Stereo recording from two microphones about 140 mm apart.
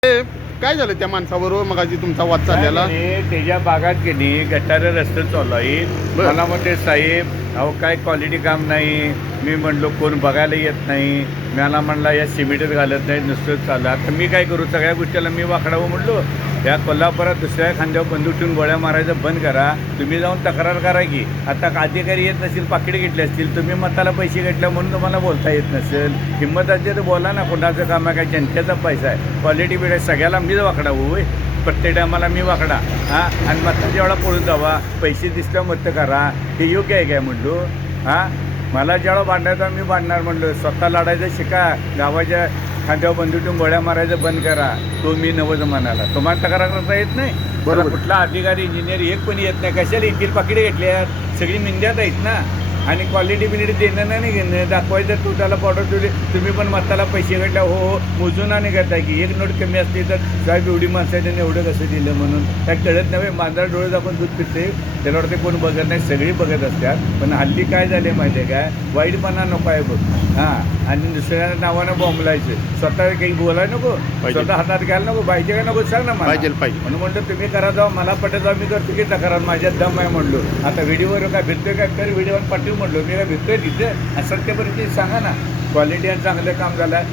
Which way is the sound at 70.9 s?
20° right (ahead or behind).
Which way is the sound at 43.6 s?
15° right (ahead or behind).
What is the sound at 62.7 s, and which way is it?
Speech, 20° right (ahead or behind).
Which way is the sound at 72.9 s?
15° right (ahead or behind).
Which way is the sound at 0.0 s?
5° right (ahead or behind).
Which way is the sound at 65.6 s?
15° right (ahead or behind).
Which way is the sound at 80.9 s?
20° right (ahead or behind).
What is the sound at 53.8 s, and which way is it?
Speech, 15° right (ahead or behind).